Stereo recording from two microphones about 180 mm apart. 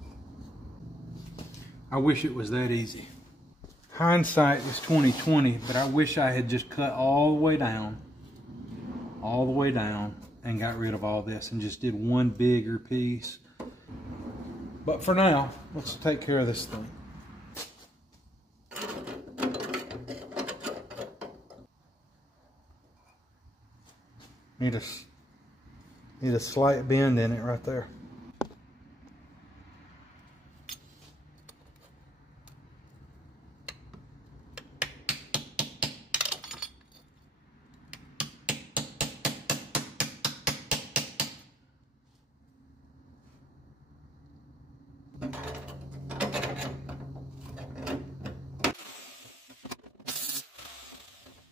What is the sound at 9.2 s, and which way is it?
Speech, 15° left (ahead or behind).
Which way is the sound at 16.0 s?
20° left (ahead or behind).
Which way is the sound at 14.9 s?
40° left (ahead or behind).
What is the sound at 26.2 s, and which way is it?
Speech, 15° left (ahead or behind).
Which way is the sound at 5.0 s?
20° left (ahead or behind).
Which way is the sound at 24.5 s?
20° left (ahead or behind).